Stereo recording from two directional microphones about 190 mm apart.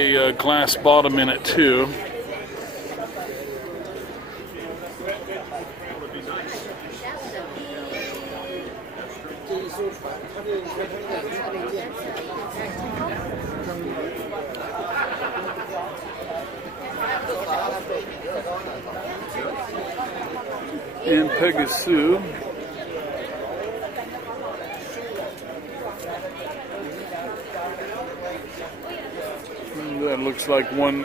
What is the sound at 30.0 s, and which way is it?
Speech, 15° left (ahead or behind).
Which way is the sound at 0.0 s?
25° left (ahead or behind).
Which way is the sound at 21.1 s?
15° left (ahead or behind).